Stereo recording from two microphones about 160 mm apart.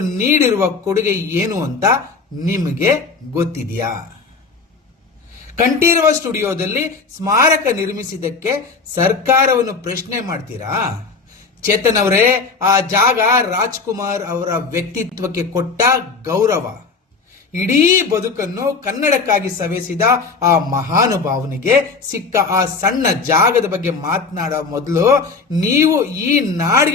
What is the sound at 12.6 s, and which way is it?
A man's voice, 15° right (ahead or behind).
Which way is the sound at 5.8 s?
15° right (ahead or behind).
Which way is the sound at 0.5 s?
20° right (ahead or behind).